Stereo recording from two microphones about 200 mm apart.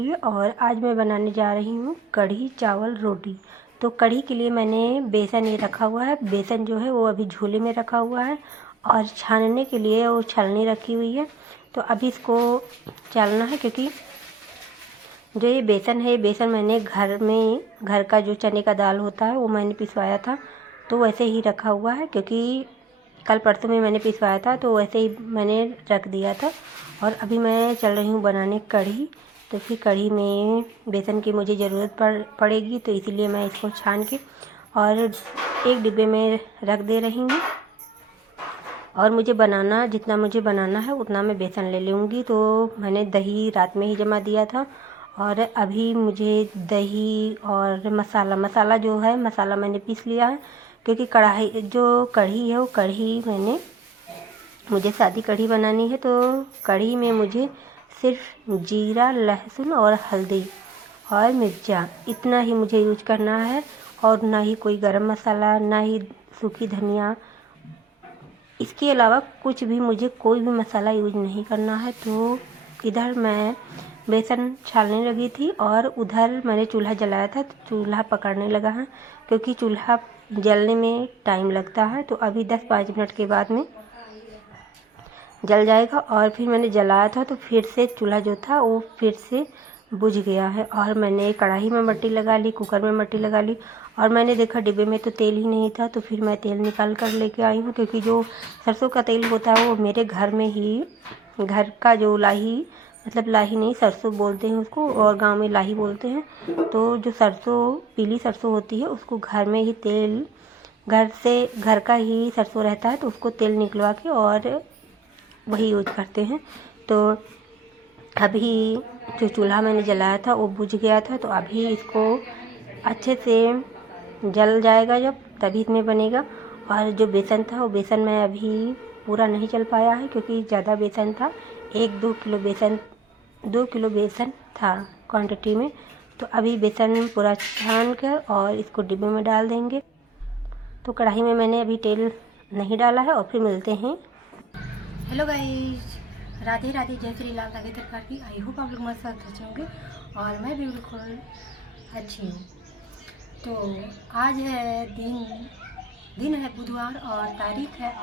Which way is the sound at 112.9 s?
20° right (ahead or behind).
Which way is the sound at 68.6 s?
15° right (ahead or behind).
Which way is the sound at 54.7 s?
15° right (ahead or behind).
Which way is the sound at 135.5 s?
15° right (ahead or behind).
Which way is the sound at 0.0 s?
20° right (ahead or behind).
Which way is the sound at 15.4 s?
15° right (ahead or behind).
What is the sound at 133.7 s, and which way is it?
A woman's voice, 20° right (ahead or behind).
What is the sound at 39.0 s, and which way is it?
Speech, 20° right (ahead or behind).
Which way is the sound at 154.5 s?
5° right (ahead or behind).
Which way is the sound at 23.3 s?
20° right (ahead or behind).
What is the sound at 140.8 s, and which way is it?
Speech, 20° right (ahead or behind).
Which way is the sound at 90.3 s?
15° right (ahead or behind).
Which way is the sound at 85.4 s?
15° right (ahead or behind).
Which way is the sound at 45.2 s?
20° right (ahead or behind).